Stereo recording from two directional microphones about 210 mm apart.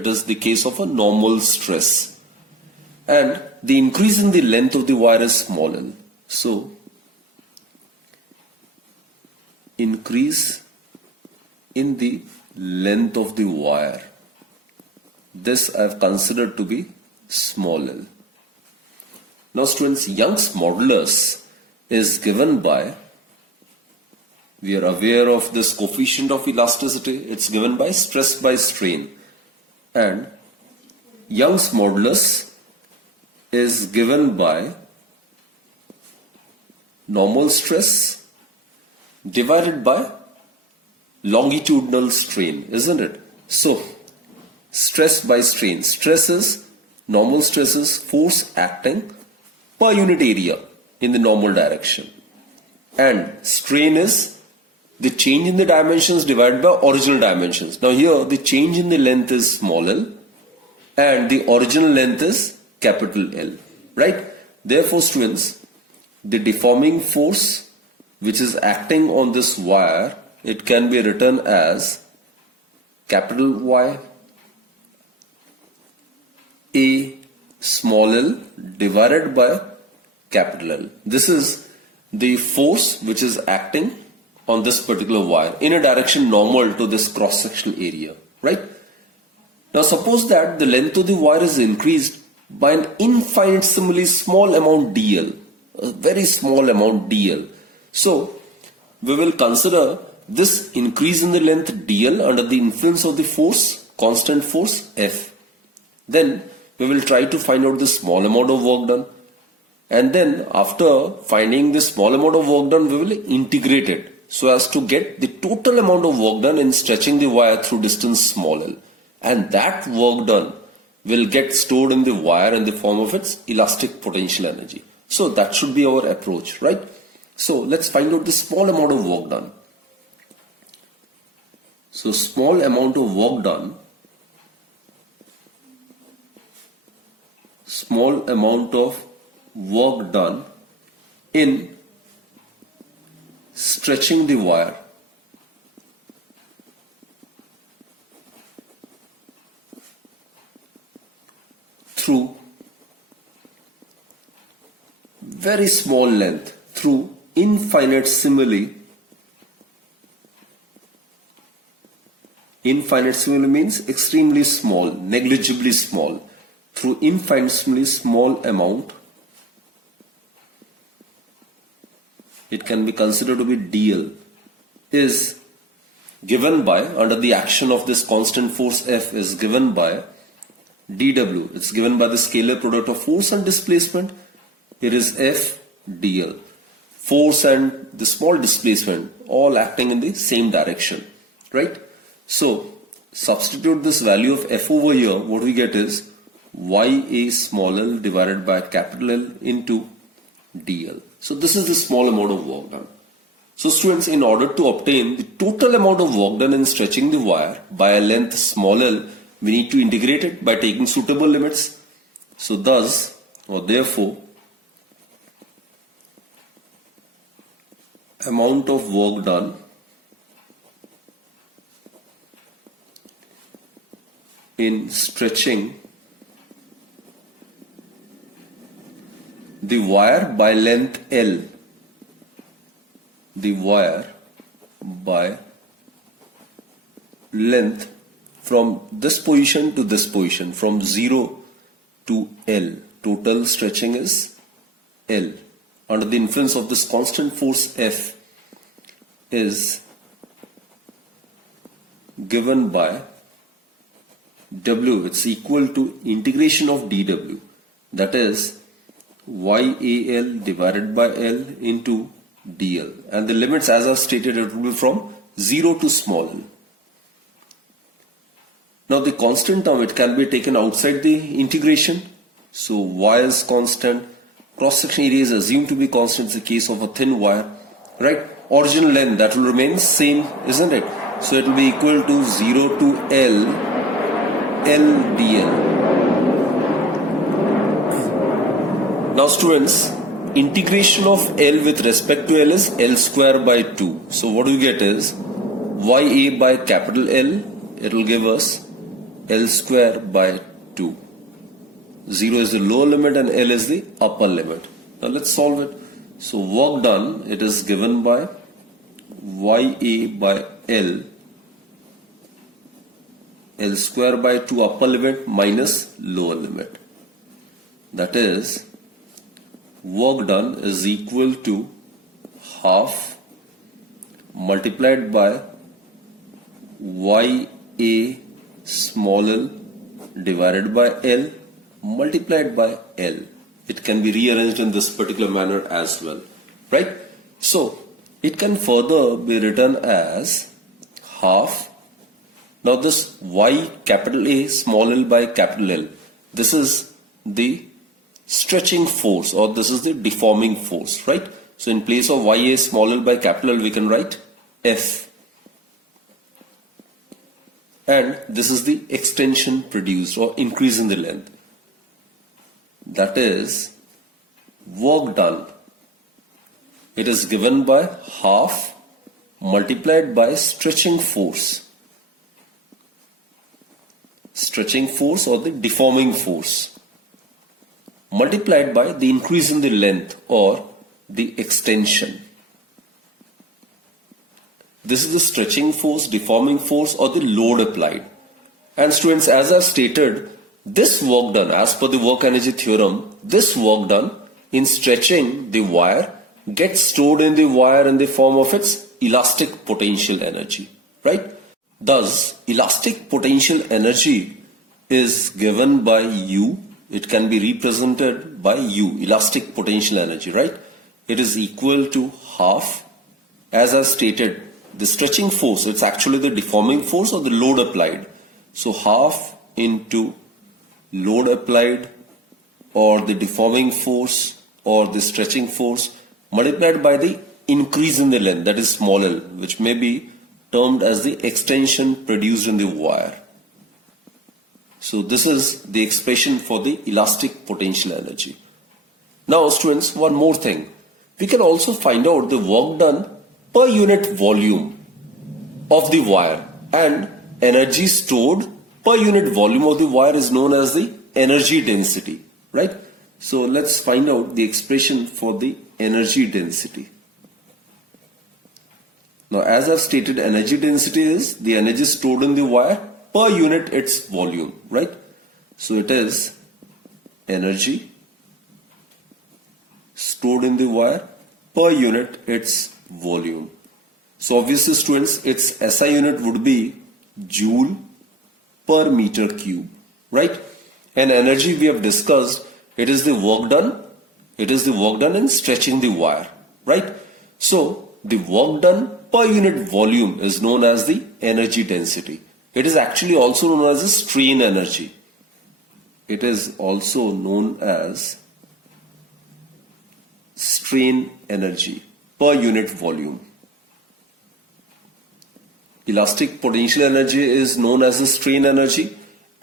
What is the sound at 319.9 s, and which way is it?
A man's voice, 45° right (ahead or behind).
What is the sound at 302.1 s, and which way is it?
A man's voice, 45° right (ahead or behind).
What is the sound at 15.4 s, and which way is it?
A man's voice, 45° right (ahead or behind).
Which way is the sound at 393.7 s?
40° right (ahead or behind).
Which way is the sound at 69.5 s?
45° right (ahead or behind).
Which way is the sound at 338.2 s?
40° right (ahead or behind).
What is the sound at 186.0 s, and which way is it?
Speech, 45° right (ahead or behind).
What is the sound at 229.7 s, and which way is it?
A man's voice, 50° right (ahead or behind).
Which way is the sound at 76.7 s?
50° right (ahead or behind).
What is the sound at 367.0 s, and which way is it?
Speech, 40° right (ahead or behind).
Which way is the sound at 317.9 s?
45° right (ahead or behind).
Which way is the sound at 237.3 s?
45° right (ahead or behind).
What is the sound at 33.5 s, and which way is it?
Speech, 50° right (ahead or behind).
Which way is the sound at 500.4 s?
45° right (ahead or behind).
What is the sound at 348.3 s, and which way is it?
Speech, 40° right (ahead or behind).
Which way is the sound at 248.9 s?
45° right (ahead or behind).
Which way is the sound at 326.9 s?
45° right (ahead or behind).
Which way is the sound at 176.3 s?
40° right (ahead or behind).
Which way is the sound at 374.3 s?
45° right (ahead or behind).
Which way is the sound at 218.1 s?
45° right (ahead or behind).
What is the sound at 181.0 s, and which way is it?
Speech, 45° right (ahead or behind).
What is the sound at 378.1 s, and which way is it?
A man's voice, 40° right (ahead or behind).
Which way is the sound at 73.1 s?
45° right (ahead or behind).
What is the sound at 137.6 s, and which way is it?
Speech, 50° right (ahead or behind).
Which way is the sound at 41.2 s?
35° right (ahead or behind).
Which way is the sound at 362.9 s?
45° right (ahead or behind).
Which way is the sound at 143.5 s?
50° right (ahead or behind).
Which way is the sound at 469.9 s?
45° right (ahead or behind).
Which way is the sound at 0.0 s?
35° right (ahead or behind).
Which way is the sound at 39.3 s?
35° right (ahead or behind).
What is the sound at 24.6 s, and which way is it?
Speech, 50° right (ahead or behind).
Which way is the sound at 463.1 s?
40° right (ahead or behind).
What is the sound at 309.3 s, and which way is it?
A man's voice, 45° right (ahead or behind).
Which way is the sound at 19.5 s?
40° right (ahead or behind).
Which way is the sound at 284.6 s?
45° right (ahead or behind).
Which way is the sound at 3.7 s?
45° right (ahead or behind).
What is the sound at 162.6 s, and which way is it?
Speech, 50° right (ahead or behind).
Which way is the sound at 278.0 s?
45° right (ahead or behind).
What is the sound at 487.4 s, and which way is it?
Speech, 40° right (ahead or behind).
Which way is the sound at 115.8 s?
40° right (ahead or behind).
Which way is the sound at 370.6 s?
45° right (ahead or behind).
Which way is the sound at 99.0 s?
35° right (ahead or behind).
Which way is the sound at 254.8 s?
45° right (ahead or behind).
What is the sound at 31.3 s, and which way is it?
Speech, 50° right (ahead or behind).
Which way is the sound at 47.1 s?
50° right (ahead or behind).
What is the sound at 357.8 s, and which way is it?
Speech, 40° right (ahead or behind).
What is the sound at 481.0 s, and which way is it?
Speech, 35° right (ahead or behind).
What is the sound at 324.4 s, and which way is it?
Speech, 45° right (ahead or behind).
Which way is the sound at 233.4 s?
45° right (ahead or behind).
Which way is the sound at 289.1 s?
35° right (ahead or behind).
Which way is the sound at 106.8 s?
40° right (ahead or behind).